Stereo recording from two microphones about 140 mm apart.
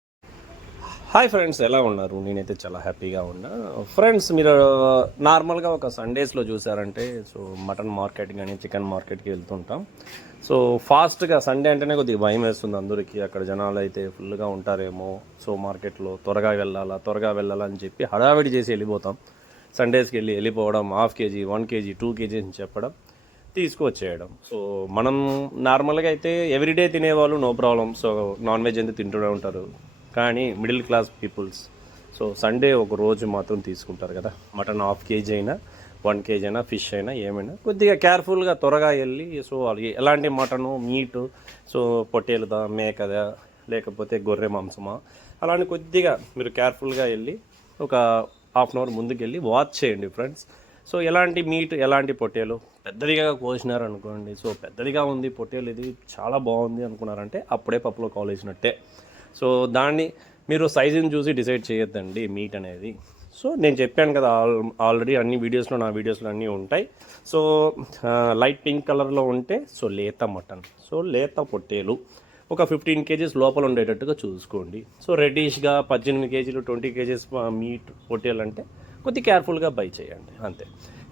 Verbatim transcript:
Hi friends, ఎలా ఉన్నారు? నేనైతే చాలా హ్యాపీగా ఉన్నా. ఫ్రెండ్స్, మీరు నార్మల్గా ఒక సండేస్లో చూసారంటే సో మటన్ మార్కెట్ కానీ చికెన్ మార్కెట్కి వెళ్తుంటాం. సో ఫాస్ట్గా సండే అంటేనే కొద్దిగా భయం వేస్తుంది అందరికీ. అక్కడ జనాలు అయితే ఫుల్గా ఉంటారేమో, సో మార్కెట్లో త్వరగా వెళ్ళాలా త్వరగా వెళ్ళాలా అని చెప్పి హడావిడి చేసి వెళ్ళిపోతాం. సండేస్కి వెళ్ళి వెళ్ళిపోవడం, half KG one KG two KG అని చెప్పడం, తీసుకొచ్చేయడం. సో మనం నార్మల్గా అయితే ఎవ్రీడే తినేవాళ్ళు no problem, so non veg ఎందుకు తింటూనే ఉంటారు. కానీ middle class peoples so Sunday ఒక రోజు మాత్రం తీసుకుంటారు కదా, మటన్ హాఫ్ కేజీ అయినా వన్ కేజీ అయినా ఫిష్ అయినా ఏమైనా కొద్దిగా కేర్ఫుల్గా త్వరగా వెళ్ళి సో ఎలాంటి మటను మీటు సో పొట్టేలుదా మేకదా లేకపోతే గొర్రె మాంసమా అలాంటి కొద్దిగా మీరు కేర్ఫుల్గా వెళ్ళి ఒక హాఫ్ అన్ అవర్ ముందుకు వెళ్ళి వాచ్ చేయండి ఫ్రెండ్స్. సో ఎలాంటి మీట్ ఎలాంటి పొట్టేలు పెద్దదిగా కోసినారు అనుకోండి, సో పెద్దదిగా ఉంది పొట్టేలు ఇది చాలా బాగుంది అనుకున్నారంటే అప్పుడే పప్పులో కాలేసినట్టే. సో దాన్ని మీరు సైజుని చూసి డిసైడ్ చేయొద్దండి మీట్ అనేది. సో నేను చెప్పాను కదా ఆల్ ఆల్రెడీ అన్ని వీడియోస్లో నా వీడియోస్లో అన్నీ ఉంటాయి. సో లైట్ పింక్ కలర్లో ఉంటే సో లేత మటన్, సో లేత పొట్టేలు ఒక ఫిఫ్టీన్ కేజీస్ లోపల ఉండేటట్టుగా చూసుకోండి. సో రెడ్డిష్గా పద్దెనిమిది కేజీలు ట్వంటీ కేజీస్ మీట్ పొట్టేలు అంటే కొద్దిగా కేర్ఫుల్గా బై చేయండి అంతే.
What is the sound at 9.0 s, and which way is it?
Speech, 30° right (ahead or behind).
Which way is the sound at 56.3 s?
35° right (ahead or behind).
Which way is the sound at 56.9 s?
15° right (ahead or behind).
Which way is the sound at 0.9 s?
20° right (ahead or behind).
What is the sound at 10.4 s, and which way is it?
Speech, 15° right (ahead or behind).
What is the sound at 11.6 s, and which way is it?
Speech, 30° right (ahead or behind).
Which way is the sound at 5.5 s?
20° right (ahead or behind).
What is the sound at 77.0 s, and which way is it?
Speech, 15° right (ahead or behind).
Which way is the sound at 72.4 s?
10° right (ahead or behind).